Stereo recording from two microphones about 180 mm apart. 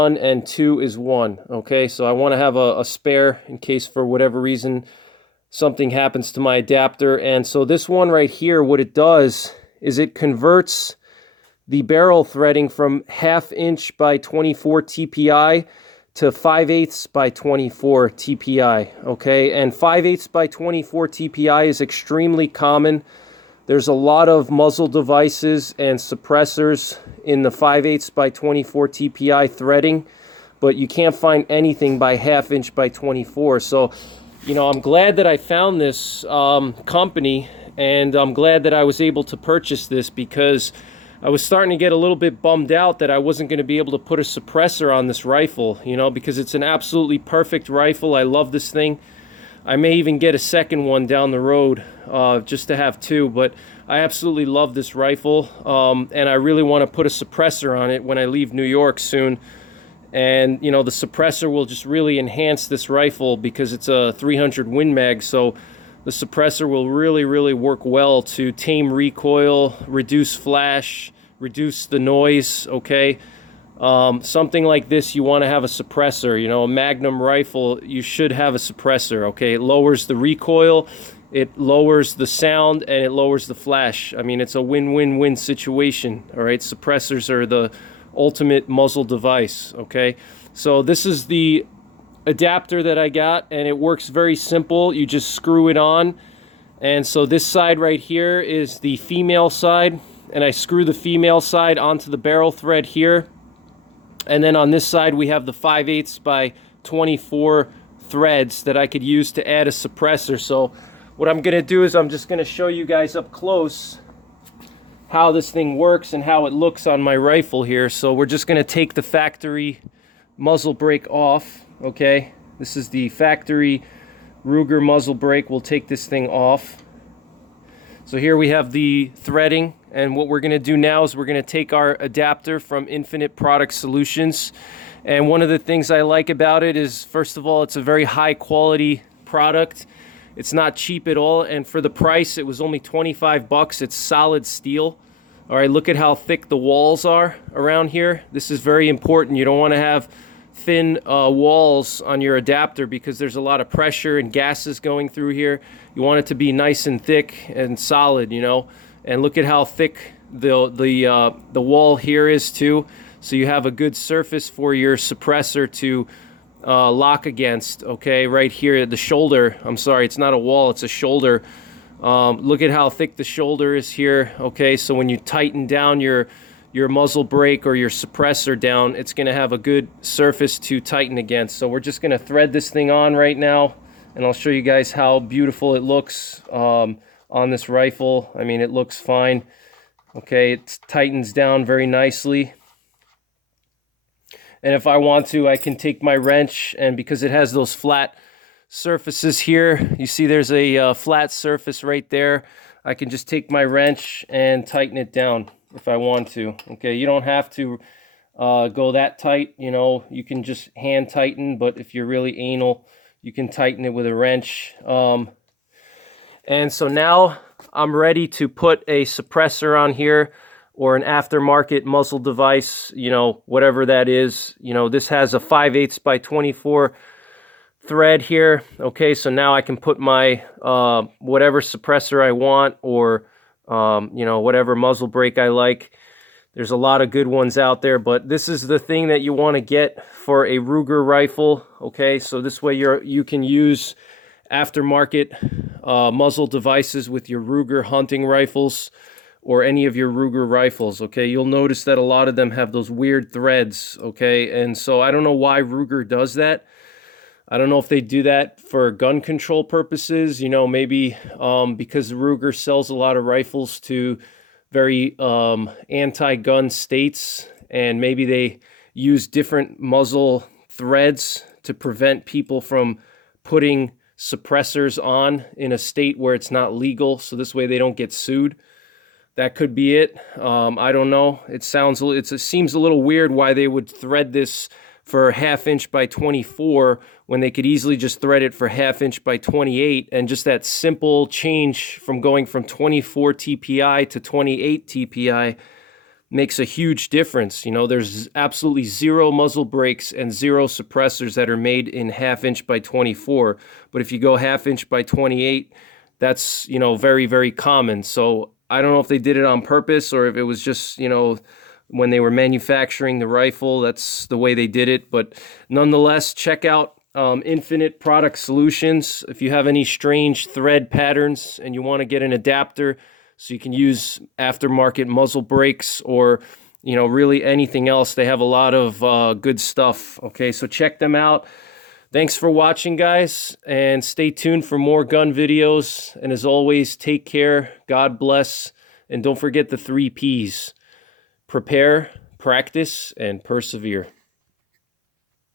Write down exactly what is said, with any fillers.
and two is one. Okay, so I want to have a, a spare in case for whatever reason something happens to my adapter. And so this one right here, what it does is it converts the barrel threading from half inch by twenty-four T P I to five eighths by twenty-four T P I. Okay, and five eighths by twenty-four T P I is extremely common. There's a lot of muzzle devices and suppressors in the five eighths by twenty-four T P I threading, but you can't find anything by half inch by twenty-four. So, you know, I'm glad that I found this um, company, and I'm glad that I was able to purchase this, because I was starting to get a little bit bummed out that I wasn't going to be able to put a suppressor on this rifle, you know, because it's an absolutely perfect rifle. I love this thing. I may even get a second one down the road uh, just to have two, but I absolutely love this rifle, um, and I really want to put a suppressor on it when I leave New York soon. And, you know, the suppressor will just really enhance this rifle because it's a three hundred Win Mag, so the suppressor will really, really work well to tame recoil, reduce flash, reduce the noise, okay? Um, something like this, you want to have a suppressor. You know, a Magnum rifle, you should have a suppressor, okay? It lowers the recoil, it lowers the sound, and it lowers the flash. I mean, it's a win-win-win situation, all right? Suppressors are the ultimate muzzle device, okay? So this is the adapter that I got, and it works very simple. You just screw it on, and so this side right here is the female side, and I screw the female side onto the barrel thread here. And then on this side we have the five eighths by twenty-four threads that I could use to add a suppressor. So what I'm going to do is I'm just going to show you guys up close how this thing works and how it looks on my rifle here. So we're just going to take the factory muzzle brake off, okay? This is the factory Ruger muzzle brake. We'll take this thing off. So here we have the threading, and what we're going to do now is we're going to take our adapter from Infinite Product Solutions. And one of the things I like about it is, first of all, it's a very high quality product. It's not cheap at all, and for the price, it was only twenty-five bucks. It's solid steel. All right, look at how thick the walls are around here. This is very important. You don't want to have thin uh, walls on your adapter because there's a lot of pressure and gases going through here. You want it to be nice and thick and solid, you know. And look at how thick the the uh, the wall here is too. So you have a good surface for your suppressor to uh, lock against. Okay, right here at the shoulder. I'm sorry, it's not a wall, it's a shoulder. Um, look at how thick the shoulder is here. Okay, so when you tighten down your your muzzle brake or your suppressor down, it's going to have a good surface to tighten against. So we're just going to thread this thing on right now, and I'll show you guys how beautiful it looks um, on this rifle. I mean, it looks fine. Okay, it tightens down very nicely. And if I want to, I can take my wrench, and because it has those flat surfaces here, you see there's a uh, flat surface right there, I can just take my wrench and tighten it down if I want to. Okay, you don't have to uh, go that tight, you know, you can just hand tighten, but if you're really anal, you can tighten it with a wrench. Um, and so now I'm ready to put a suppressor on here, or an aftermarket muzzle device, you know, whatever that is. You know, this has a five eighths by twenty-four thread here. Okay, so now I can put my uh, whatever suppressor I want, or um, you know, whatever muzzle brake I like. There's a lot of good ones out there, but this is the thing that you want to get for a Ruger rifle. Okay, so this way you're you can use aftermarket uh, muzzle devices with your Ruger hunting rifles, or any of your Ruger rifles. Okay, you'll notice that a lot of them have those weird threads. Okay, and so I don't know why Ruger does that. I don't know if they do that for gun control purposes, you know, maybe um, because Ruger sells a lot of rifles to very um, anti-gun states, and maybe they use different muzzle threads to prevent people from putting suppressors on in a state where it's not legal, so this way they don't get sued. That could be it. Um, I don't know. It sounds, it's, it seems a little weird why they would thread this for half inch by twenty-four when they could easily just thread it for half inch by twenty-eight, and just that simple change from going from twenty-four T P I to twenty-eight T P I makes a huge difference. You know, there's absolutely zero muzzle brakes and zero suppressors that are made in half inch by twenty-four. But if you go half inch by twenty-eight, that's, you know, very, very common. So I don't know if they did it on purpose, or if it was just, you know, when they were manufacturing the rifle, that's the way they did it. But nonetheless, check out um, Infinite Product Solutions. If you have any strange thread patterns and you want to get an adapter so you can use aftermarket muzzle brakes, or, you know, really anything else, they have a lot of uh, good stuff. Okay, so check them out. Thanks for watching, guys, and stay tuned for more gun videos. And as always, take care, God bless, and don't forget the three P's. Prepare, practice, and persevere.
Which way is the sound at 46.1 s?
40° left (ahead or behind).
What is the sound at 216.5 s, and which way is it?
Speech, 20° left (ahead or behind).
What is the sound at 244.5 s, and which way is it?
Speech, 50° left (ahead or behind).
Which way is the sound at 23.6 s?
20° left (ahead or behind).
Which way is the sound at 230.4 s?
10° left (ahead or behind).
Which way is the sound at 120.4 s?
60° left (ahead or behind).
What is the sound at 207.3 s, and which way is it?
Speech, 45° left (ahead or behind).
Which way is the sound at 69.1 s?
45° left (ahead or behind).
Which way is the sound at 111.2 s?
Centre (ahead or behind).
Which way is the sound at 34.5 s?
30° left (ahead or behind).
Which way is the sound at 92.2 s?
35° left (ahead or behind).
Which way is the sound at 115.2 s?
30° left (ahead or behind).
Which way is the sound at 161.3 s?
55° left (ahead or behind).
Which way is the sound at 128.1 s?
55° left (ahead or behind).